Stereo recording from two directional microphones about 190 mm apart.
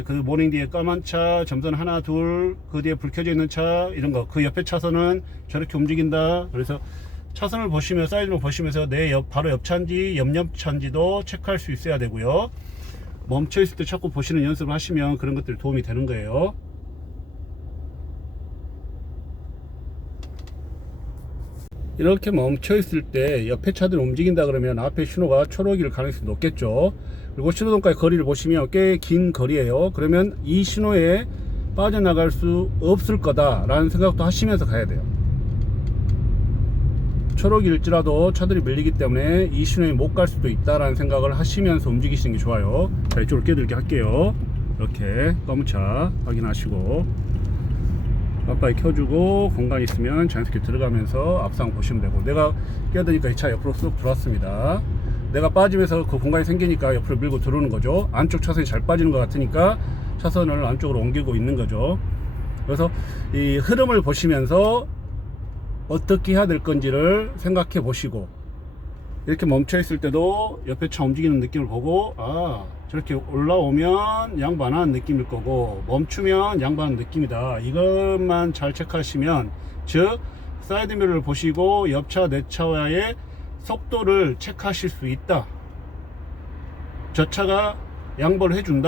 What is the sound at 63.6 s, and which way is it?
Speech, 15° left (ahead or behind).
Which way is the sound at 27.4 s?
15° left (ahead or behind).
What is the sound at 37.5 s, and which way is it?
Speech, 15° left (ahead or behind).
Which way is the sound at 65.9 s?
15° left (ahead or behind).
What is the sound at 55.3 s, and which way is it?
Speech, 15° left (ahead or behind).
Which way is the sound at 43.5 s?
15° left (ahead or behind).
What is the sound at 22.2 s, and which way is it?
Speech, centre (ahead or behind).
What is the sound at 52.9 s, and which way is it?
Speech, 15° left (ahead or behind).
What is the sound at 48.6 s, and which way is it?
Speech, 10° left (ahead or behind).